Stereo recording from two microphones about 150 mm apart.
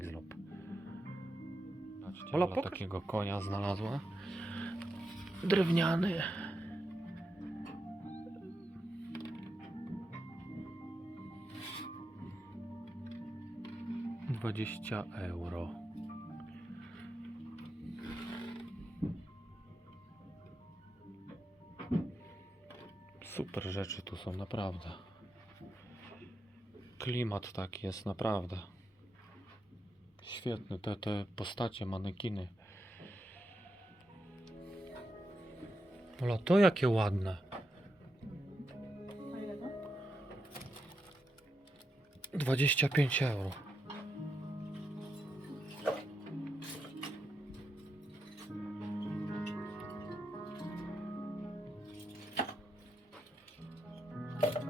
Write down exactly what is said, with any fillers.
Zlop. Ola, Ola takiego konia znalazła. Drewniany. dwadzieścia euro. Super rzeczy tu są, naprawdę. Klimat taki jest, naprawdę. Świetny, te, te postacie, manekiny. Ola, to jakie ładne. dwadzieścia pięć euro.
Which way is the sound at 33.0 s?
10° left (ahead or behind).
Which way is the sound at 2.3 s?
10° left (ahead or behind).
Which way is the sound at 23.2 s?
15° left (ahead or behind).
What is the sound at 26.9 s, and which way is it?
Speech, 20° left (ahead or behind).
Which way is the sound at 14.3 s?
10° left (ahead or behind).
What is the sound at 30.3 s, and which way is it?
Speech, 30° left (ahead or behind).